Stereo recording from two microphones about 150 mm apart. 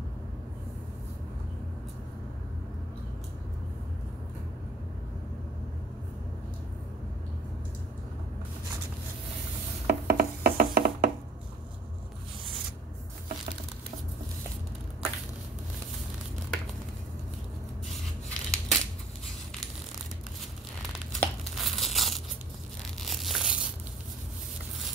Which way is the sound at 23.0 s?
Centre (ahead or behind).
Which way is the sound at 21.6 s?
Centre (ahead or behind).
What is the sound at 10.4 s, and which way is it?
Music, 80° right.